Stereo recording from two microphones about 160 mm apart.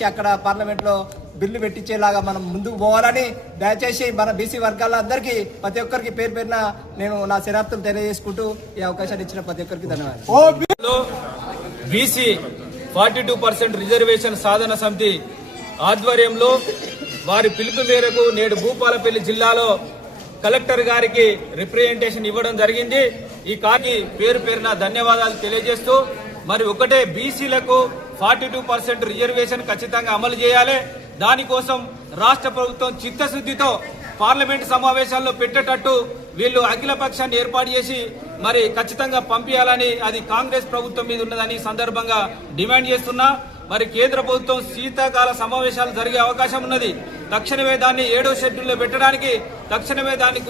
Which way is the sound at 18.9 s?
30° right (ahead or behind).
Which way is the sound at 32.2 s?
Centre (ahead or behind).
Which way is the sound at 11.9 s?
Centre (ahead or behind).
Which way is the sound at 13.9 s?
35° right (ahead or behind).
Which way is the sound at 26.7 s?
30° right (ahead or behind).